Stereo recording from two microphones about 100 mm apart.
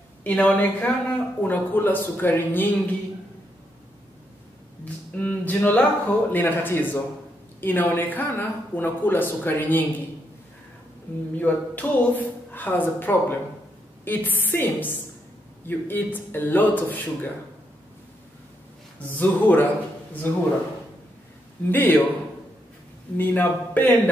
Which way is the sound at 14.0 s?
20° left (ahead or behind).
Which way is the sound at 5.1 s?
15° left (ahead or behind).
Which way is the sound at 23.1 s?
20° left (ahead or behind).